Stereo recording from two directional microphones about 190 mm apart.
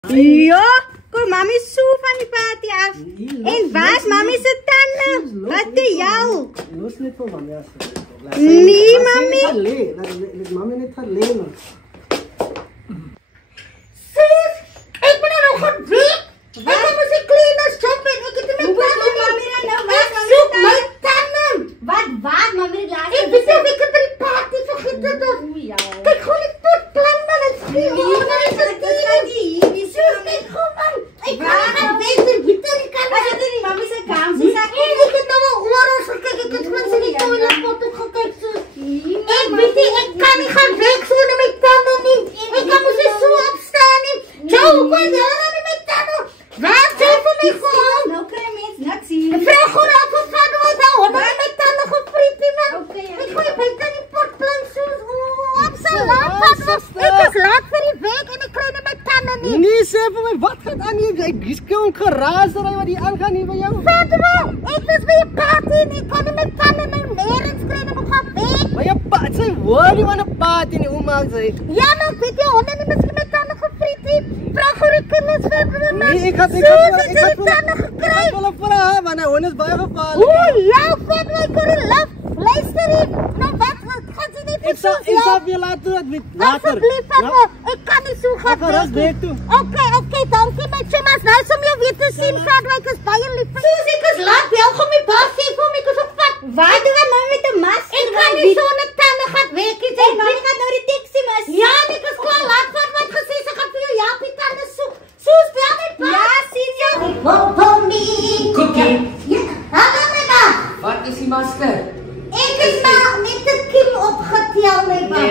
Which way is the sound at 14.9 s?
5° right (ahead or behind).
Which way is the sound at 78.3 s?
5° left (ahead or behind).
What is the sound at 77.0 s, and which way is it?
Speech, 15° left (ahead or behind).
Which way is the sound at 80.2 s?
5° right (ahead or behind).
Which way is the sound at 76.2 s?
5° left (ahead or behind).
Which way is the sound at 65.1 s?
10° right (ahead or behind).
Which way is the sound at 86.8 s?
15° right (ahead or behind).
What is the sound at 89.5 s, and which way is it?
Speech, 15° right (ahead or behind).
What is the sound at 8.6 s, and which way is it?
A child's voice, 5° right (ahead or behind).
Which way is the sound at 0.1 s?
5° right (ahead or behind).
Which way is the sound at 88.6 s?
15° left (ahead or behind).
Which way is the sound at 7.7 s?
Centre (ahead or behind).